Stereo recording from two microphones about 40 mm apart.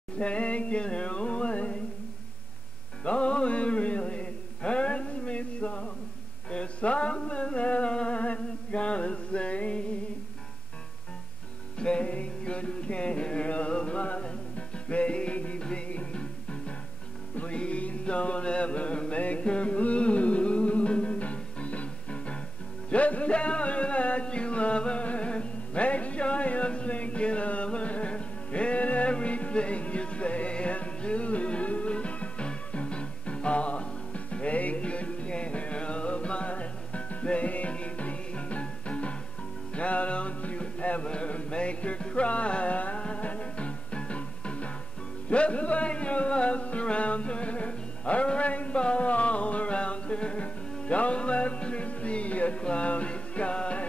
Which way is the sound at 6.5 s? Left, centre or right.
Left.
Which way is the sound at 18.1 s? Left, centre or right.
Left.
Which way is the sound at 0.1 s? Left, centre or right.
Left.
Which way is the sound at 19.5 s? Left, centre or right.
Left.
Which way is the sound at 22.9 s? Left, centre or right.
Left.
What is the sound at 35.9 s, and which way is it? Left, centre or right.
Music, left.